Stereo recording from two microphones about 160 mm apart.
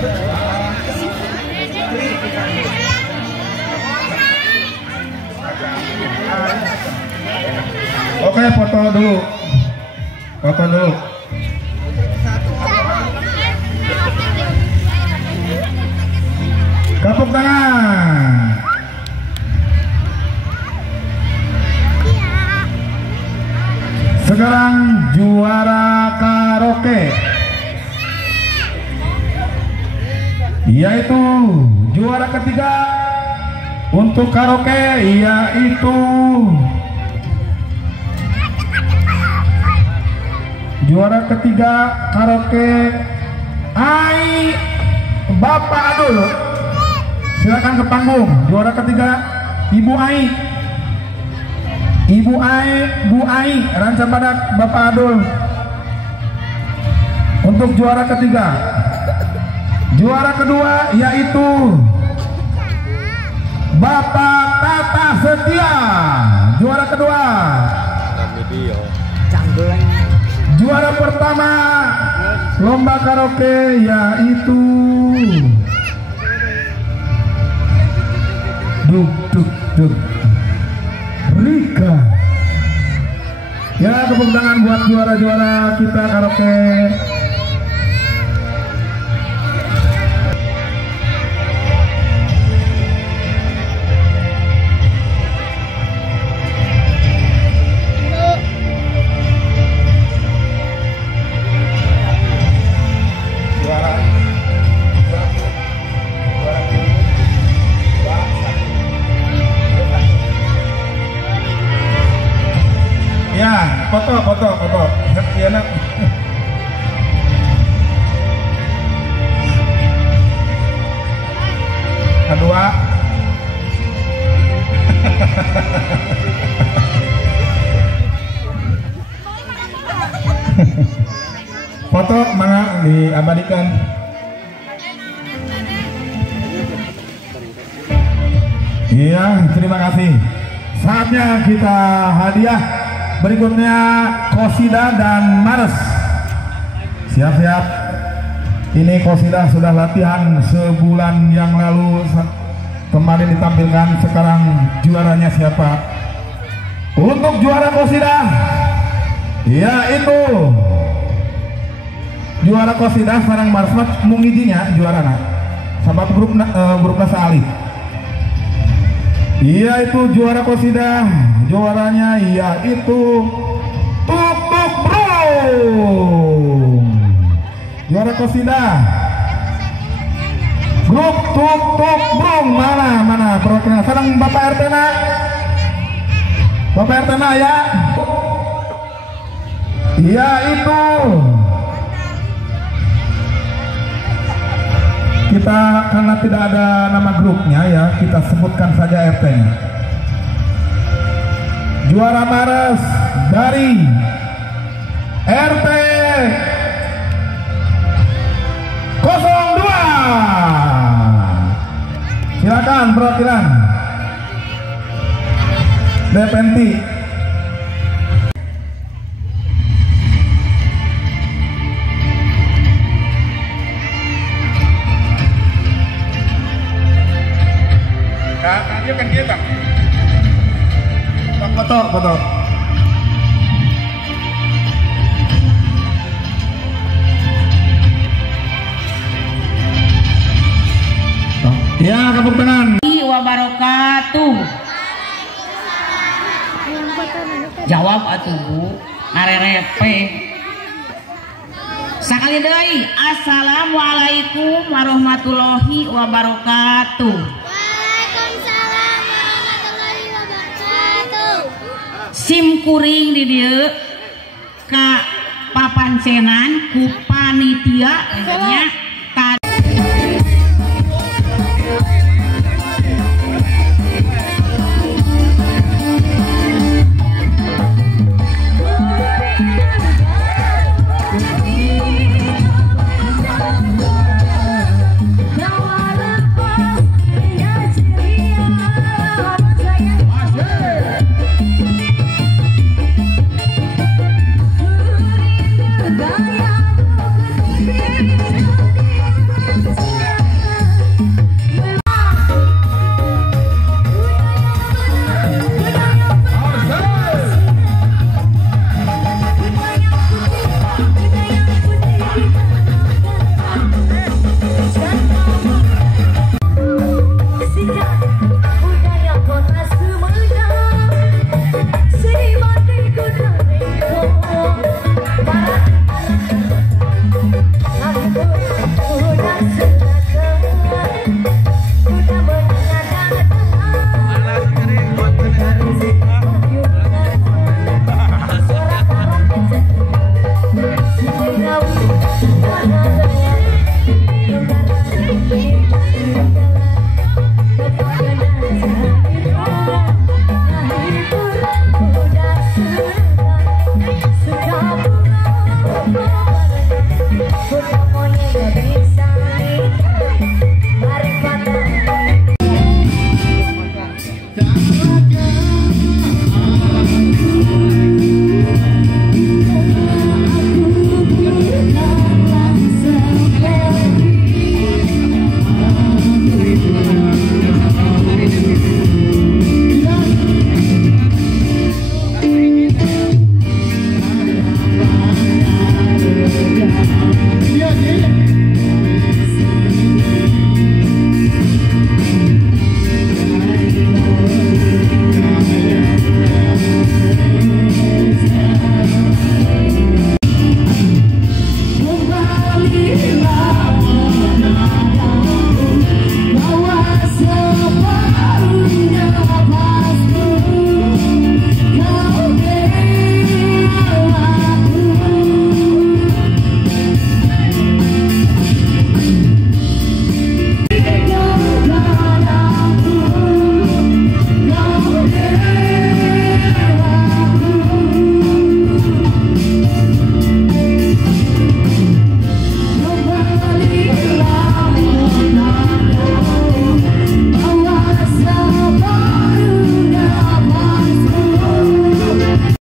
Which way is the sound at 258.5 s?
90° left.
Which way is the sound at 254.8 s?
70° left (ahead or behind).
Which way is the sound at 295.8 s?
60° left (ahead or behind).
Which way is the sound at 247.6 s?
90° left.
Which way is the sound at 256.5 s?
55° left (ahead or behind).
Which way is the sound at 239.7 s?
55° left (ahead or behind).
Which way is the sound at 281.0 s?
60° left (ahead or behind).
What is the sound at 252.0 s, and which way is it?
A woman's voice, 60° left (ahead or behind).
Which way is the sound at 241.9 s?
25° left (ahead or behind).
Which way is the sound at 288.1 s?
60° left (ahead or behind).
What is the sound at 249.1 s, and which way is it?
A man's voice, 70° left (ahead or behind).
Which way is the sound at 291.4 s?
55° left (ahead or behind).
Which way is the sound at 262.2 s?
75° left (ahead or behind).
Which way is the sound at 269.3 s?
60° left (ahead or behind).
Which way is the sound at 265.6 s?
65° left (ahead or behind).